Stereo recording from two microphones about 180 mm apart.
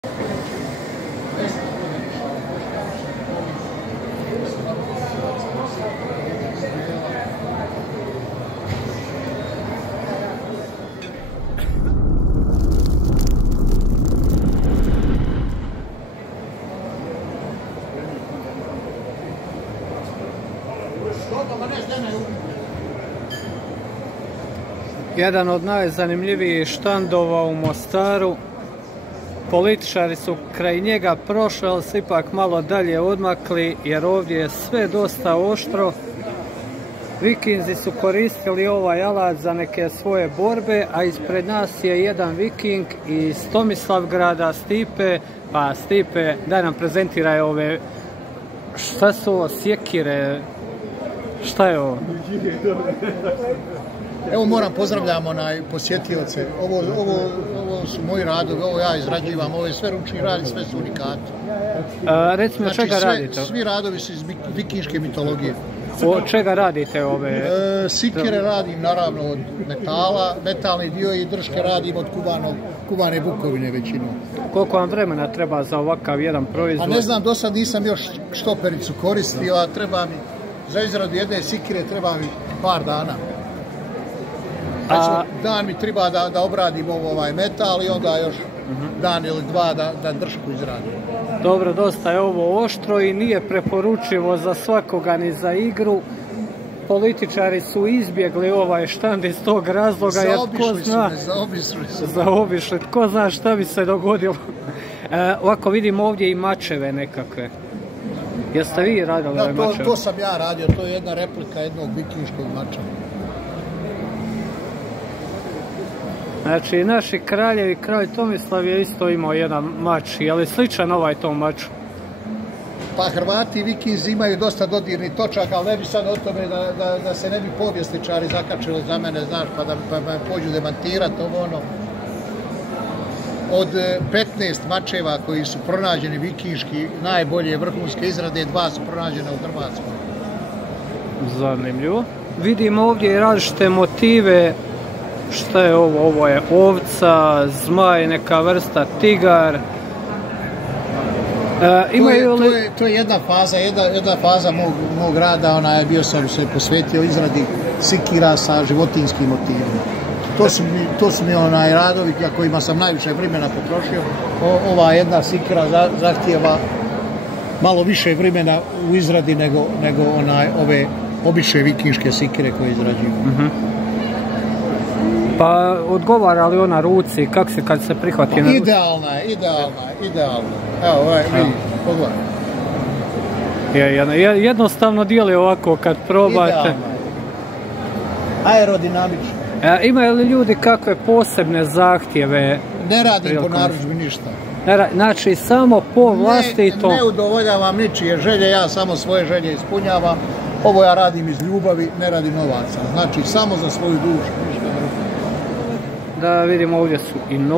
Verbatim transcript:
Jedan od najzanimljivijih štandova u Mostaru. Političari su kraj njega prošli, ali se ipak malo dalje odmakli, jer ovdje je sve dosta oštro. Vikinzi su koristili ovaj alat za neke svoje borbe, a ispred nas je jedan viking iz Tomislavgrada, Stipe. Pa Stipe, daj nam prezentiraj ove, šta su ovo, sjekire, šta je ovo? Evo moram pozdravljam onaj posjetioce, ovo, ovo, ovo su moji radovi, ovo ja izrađivam, ovo je sve ručni rad i sve su unikati. A, recimo znači, čega sve, radite? Svi radovi su iz vikinške mitologije. O čega radite ove? E, sikere radim naravno od metala, metalni dio i drške radim od kuvanog, kuvane bukovine većinom. Koliko vam vremena treba za ovakav jedan proizvod? A ne znam, do sad nisam još štopericu koristio, a treba mi, za izradu jedne sikire treba mi par dana. Znači, dan mi treba da, da obradim ovaj metal i onda još uh-huh. dan ili dva da, da dršku izradim. Dobro, dosta je ovo oštro i nije preporučivo za svakoga ni za igru. Političari su izbjegli ovaj štand iz tog razloga. Zaobišli jer tko zna, su me, zaobišli su me. Zaobišli, tko zna šta bi se dogodilo. E, ovako vidimo ovdje i mačeve nekakve. Jeste vi radili da, ove to, mačeve? To sam ja radio, to je jedna replika jednog vikinškog mačeva. Znači, naši kraljevi, kralj Tomislav je isto imao jedan mač, je li sličan ovaj tom maču? Pa Hrvati i Vikinzi imaju dosta dodirnih točaka, ali ne bi sad o tome da, da, da se ne bi povjesničari zakačili za mene, znaš, pa da pa, pa pođu demantirati ovo ono. Od petnaest mačeva koji su pronađeni vikinški, najbolje vrhunske izrade, dva su pronađene u Hrvatskoj. Zanimljivo. Vidimo ovdje i različite motive. Šta je ovo? Ovo je ovca, zmaj, neka vrsta, tigar. E, imaju to, je, li... to, je, to je jedna faza, jedna, jedna faza mog, mog rada, ona je bio sam se posvetio izradi sikira sa životinjskim motivima. To su mi, to su mi onaj radovi na kojima sam najviše vremena potrošio. O, ova jedna sikira za, zahtijeva malo više vremena u izradi nego, nego onaj, ove obične vikinške sikire koje izrađuju. Uh-huh. Pa odgovara li ona ruci, kako se kad se prihvati na ruci? Idealna je, idealna je, idealna. Evo, ovaj, vidi, pogledaj. Je, jednostavno dijeli ovako kad probate. Idealna je. Aerodinamično. E, imaju li ljudi kakve posebne zahtjeve? Ne radim po narudžbi ništa. Ne, znači, samo po vlastito... Ne, ne udovoljavam ničije želje, ja samo svoje želje ispunjavam. Ovo ja radim iz ljubavi, ne radim novaca. Znači, samo za svoju dušu, ništa. Da vidimo, ovdje su i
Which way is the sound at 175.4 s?
5° left (ahead or behind).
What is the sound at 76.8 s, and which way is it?
Speech, 30° right (ahead or behind).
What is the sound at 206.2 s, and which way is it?
Speech, 15° right (ahead or behind).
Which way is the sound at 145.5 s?
5° left (ahead or behind).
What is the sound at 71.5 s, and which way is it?
A man's voice, 35° right (ahead or behind).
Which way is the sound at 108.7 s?
10° right (ahead or behind).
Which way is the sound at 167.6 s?
40° left (ahead or behind).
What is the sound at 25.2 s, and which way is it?
Speech, 10° right (ahead or behind).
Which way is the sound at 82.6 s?
10° right (ahead or behind).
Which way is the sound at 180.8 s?
10° right (ahead or behind).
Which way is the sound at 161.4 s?
20° left (ahead or behind).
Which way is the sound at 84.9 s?
Centre (ahead or behind).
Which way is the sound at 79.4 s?
Centre (ahead or behind).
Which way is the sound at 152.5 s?
60° left (ahead or behind).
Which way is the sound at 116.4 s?
10° right (ahead or behind).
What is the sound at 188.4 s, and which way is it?
Speech, 20° left (ahead or behind).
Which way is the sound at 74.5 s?
10° right (ahead or behind).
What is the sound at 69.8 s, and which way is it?
Speech, centre (ahead or behind).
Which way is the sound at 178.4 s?
50° left (ahead or behind).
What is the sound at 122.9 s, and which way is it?
Speech, 20° right (ahead or behind).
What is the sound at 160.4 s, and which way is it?
Speech, 15° left (ahead or behind).